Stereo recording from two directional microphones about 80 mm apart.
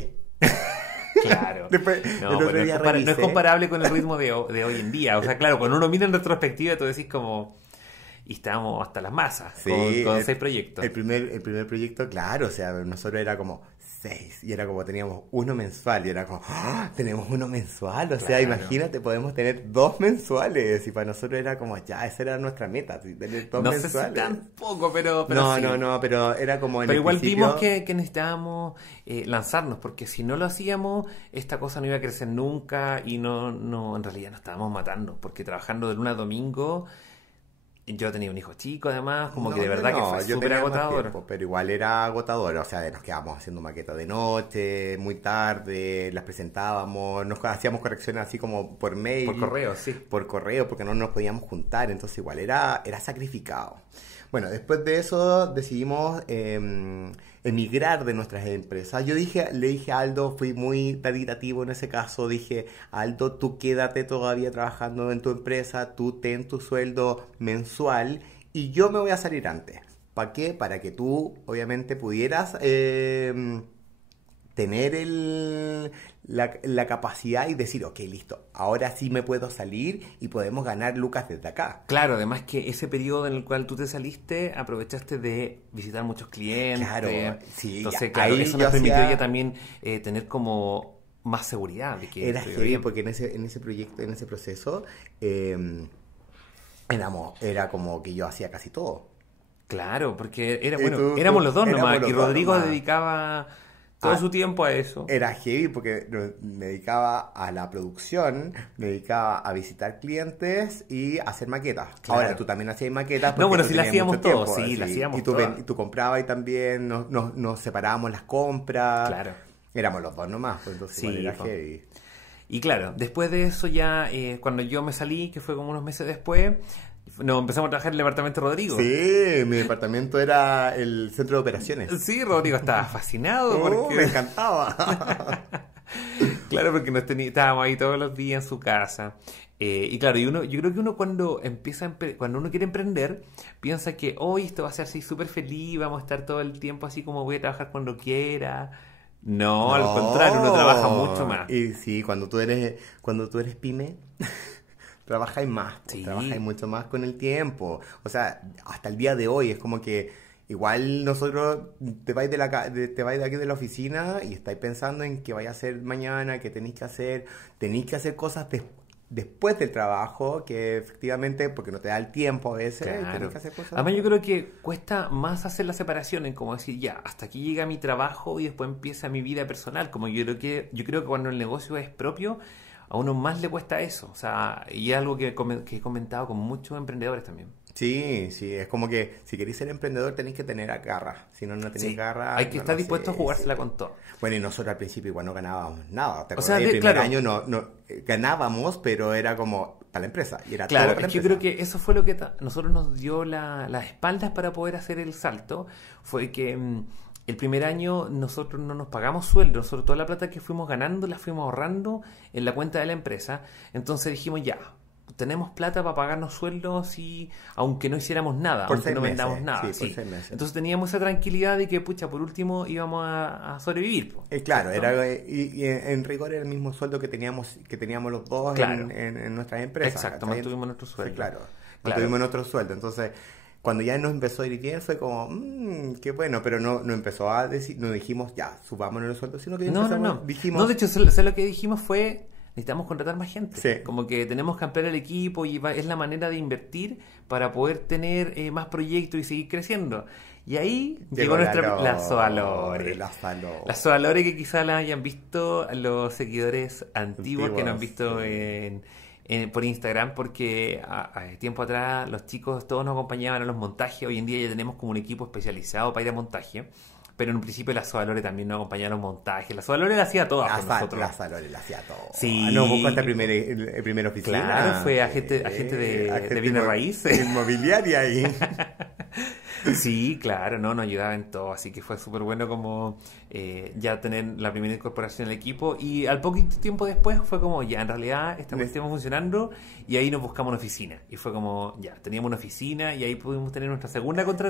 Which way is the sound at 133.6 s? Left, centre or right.
Right.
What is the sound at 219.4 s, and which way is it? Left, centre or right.
Speech, left.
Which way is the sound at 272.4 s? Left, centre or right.
Right.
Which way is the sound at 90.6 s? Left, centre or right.
Left.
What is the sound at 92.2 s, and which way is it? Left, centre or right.
Speech, right.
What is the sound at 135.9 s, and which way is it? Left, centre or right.
Music, left.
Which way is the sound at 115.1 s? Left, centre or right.
Right.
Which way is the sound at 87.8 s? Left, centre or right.
Left.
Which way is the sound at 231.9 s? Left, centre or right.
Right.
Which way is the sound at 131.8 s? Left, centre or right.
Left.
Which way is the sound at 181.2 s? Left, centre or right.
Left.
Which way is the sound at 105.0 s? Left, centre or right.
Right.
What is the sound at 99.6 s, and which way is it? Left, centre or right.
A man's voice, left.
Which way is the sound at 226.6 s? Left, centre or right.
Right.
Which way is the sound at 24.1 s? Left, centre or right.
Left.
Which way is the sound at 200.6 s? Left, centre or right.
Left.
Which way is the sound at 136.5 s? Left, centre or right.
Left.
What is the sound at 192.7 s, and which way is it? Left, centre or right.
Speech, left.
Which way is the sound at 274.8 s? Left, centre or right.
Left.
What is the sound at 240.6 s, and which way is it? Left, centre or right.
Speech, left.